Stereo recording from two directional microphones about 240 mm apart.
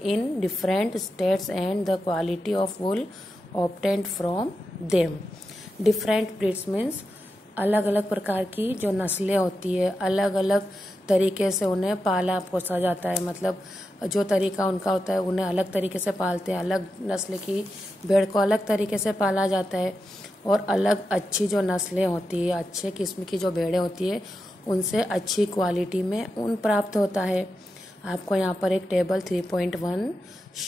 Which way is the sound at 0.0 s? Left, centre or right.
Centre.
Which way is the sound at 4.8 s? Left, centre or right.
Centre.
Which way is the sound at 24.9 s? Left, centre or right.
Centre.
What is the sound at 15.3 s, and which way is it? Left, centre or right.
A woman's voice, centre.